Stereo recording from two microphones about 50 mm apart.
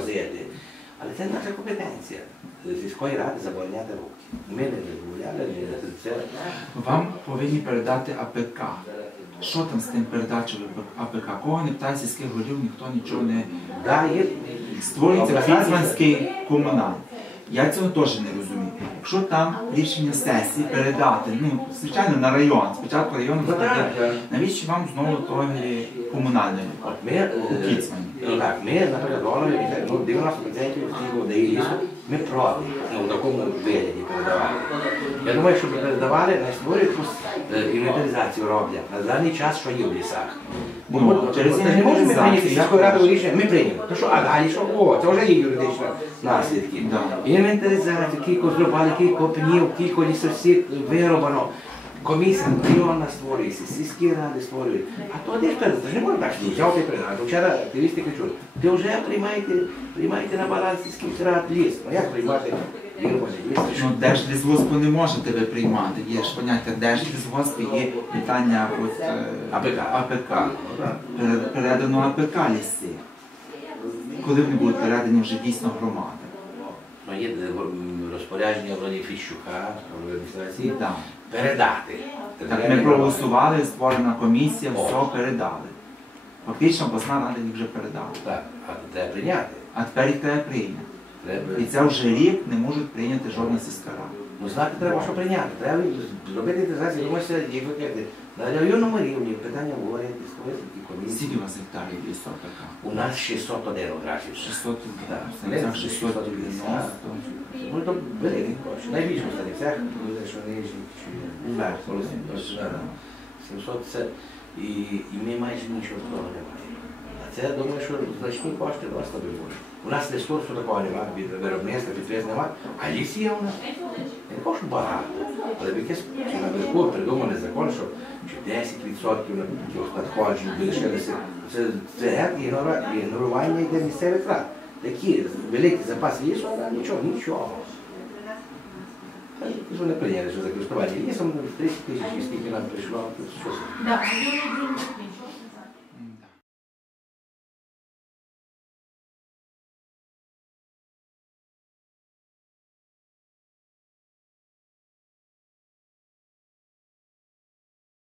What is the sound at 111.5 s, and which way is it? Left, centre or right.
A man's voice, centre.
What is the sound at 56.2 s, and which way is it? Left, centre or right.
A man's voice, centre.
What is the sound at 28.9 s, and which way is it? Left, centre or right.
A man's voice, centre.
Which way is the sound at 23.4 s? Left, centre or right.
Centre.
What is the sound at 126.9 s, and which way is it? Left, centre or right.
A man's voice, centre.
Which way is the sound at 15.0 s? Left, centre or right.
Centre.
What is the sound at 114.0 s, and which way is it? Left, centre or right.
A man's voice, centre.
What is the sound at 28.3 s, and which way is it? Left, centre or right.
Speech, centre.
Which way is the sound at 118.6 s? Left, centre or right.
Centre.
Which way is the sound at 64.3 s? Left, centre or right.
Centre.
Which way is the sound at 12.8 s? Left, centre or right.
Centre.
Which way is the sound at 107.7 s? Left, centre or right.
Centre.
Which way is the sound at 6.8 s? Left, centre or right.
Centre.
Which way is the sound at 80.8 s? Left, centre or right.
Centre.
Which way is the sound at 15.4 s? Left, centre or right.
Centre.